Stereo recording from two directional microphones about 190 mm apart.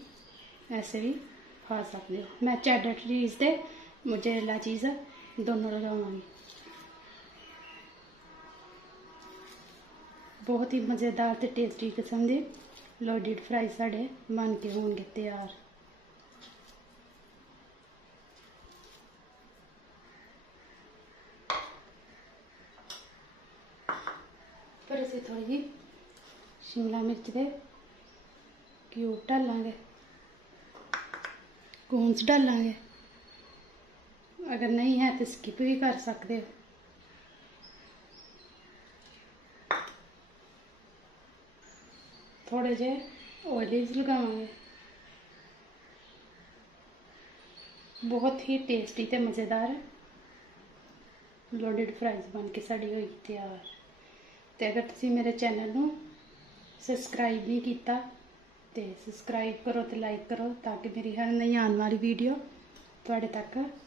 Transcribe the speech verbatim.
ऐसे भी खा सकते हो। मैं चैडर चीज़ ते मोज़रेला चीज़ दोनों लगावांगी। बहुत ही मज़ेदार ते टेस्टी किस्म के लोडेड फ्राई साढ़े बन के होंगे तैयार। पर असीं थोड़ी जी शिमला मिर्च के क्यूब डालांगे, कॉर्नस डालांगे। अगर नहीं है तो स्किप भी कर सकते हो। थोड़े जे ऑयल्स लगावांगे। बहुत ही टेस्टी ते मज़ेदार लोडेड फ्राइज बन के साड़ी होई तैयार। तो अगर तुसी मेरे चैनल नू सबसक्राइब नहीं किया तो सबसक्राइब करो तो लाइक करो, ताकि मेरी हर नई आने वाली वीडियो तुहाडे तक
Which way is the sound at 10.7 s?
40° right (ahead or behind).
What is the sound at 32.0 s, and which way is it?
A woman's voice, 40° right (ahead or behind).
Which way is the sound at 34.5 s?
40° right (ahead or behind).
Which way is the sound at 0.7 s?
40° right (ahead or behind).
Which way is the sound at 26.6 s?
35° right (ahead or behind).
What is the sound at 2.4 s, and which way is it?
A woman's voice, 35° right (ahead or behind).